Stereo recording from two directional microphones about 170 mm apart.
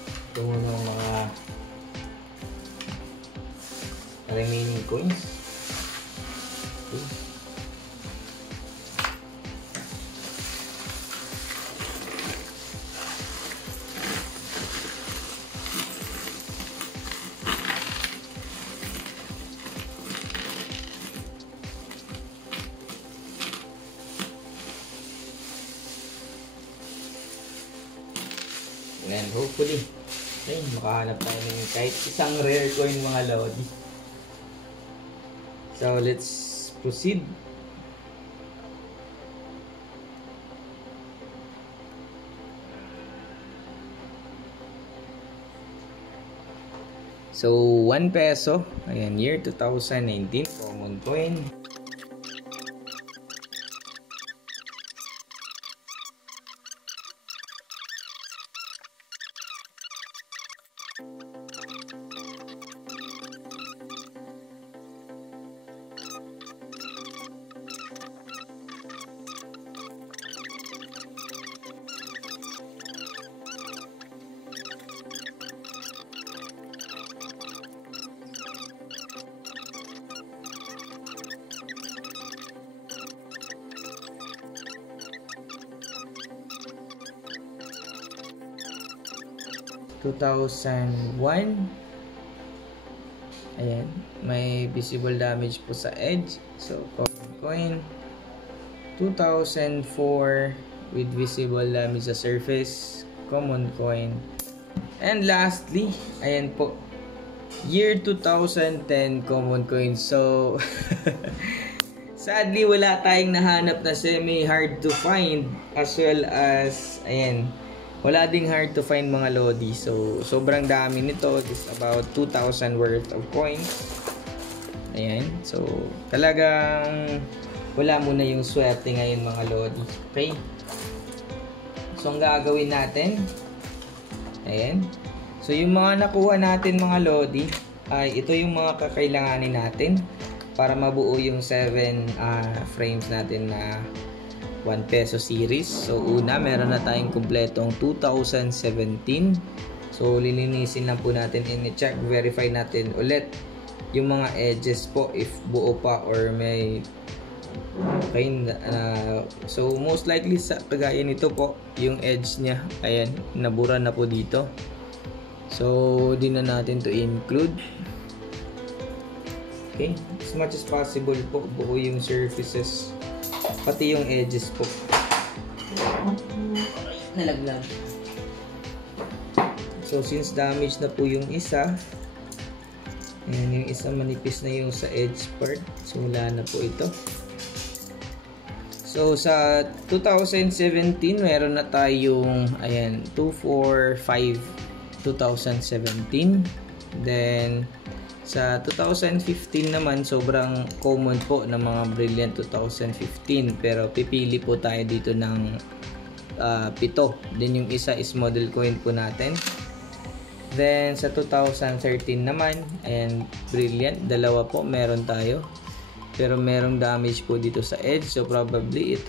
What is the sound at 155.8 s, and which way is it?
Speech, 60° left (ahead or behind).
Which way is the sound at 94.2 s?
60° left (ahead or behind).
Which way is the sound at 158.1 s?
60° left (ahead or behind).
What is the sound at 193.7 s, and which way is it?
Speech, 60° left (ahead or behind).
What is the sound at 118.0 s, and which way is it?
Speech, 55° left (ahead or behind).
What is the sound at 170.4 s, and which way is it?
Speech, 55° left (ahead or behind).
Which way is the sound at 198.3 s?
60° left (ahead or behind).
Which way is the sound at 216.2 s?
65° left (ahead or behind).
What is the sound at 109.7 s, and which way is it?
Speech, 55° left (ahead or behind).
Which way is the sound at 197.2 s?
60° left (ahead or behind).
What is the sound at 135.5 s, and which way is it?
Speech, 55° left (ahead or behind).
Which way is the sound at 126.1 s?
60° left (ahead or behind).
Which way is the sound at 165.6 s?
60° left (ahead or behind).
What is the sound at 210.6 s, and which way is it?
Speech, 60° left (ahead or behind).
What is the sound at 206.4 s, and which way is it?
Speech, 60° left (ahead or behind).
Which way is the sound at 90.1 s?
60° left (ahead or behind).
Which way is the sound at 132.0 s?
50° left (ahead or behind).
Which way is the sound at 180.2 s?
60° left (ahead or behind).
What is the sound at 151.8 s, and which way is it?
Speech, 60° left (ahead or behind).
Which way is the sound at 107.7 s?
60° left (ahead or behind).